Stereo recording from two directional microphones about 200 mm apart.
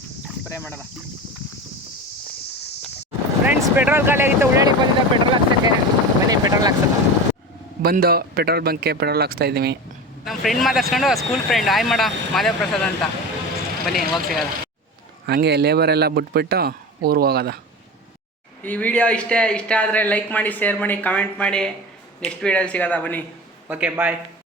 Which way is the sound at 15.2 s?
55° right (ahead or behind).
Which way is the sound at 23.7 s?
10° right (ahead or behind).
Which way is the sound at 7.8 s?
50° right (ahead or behind).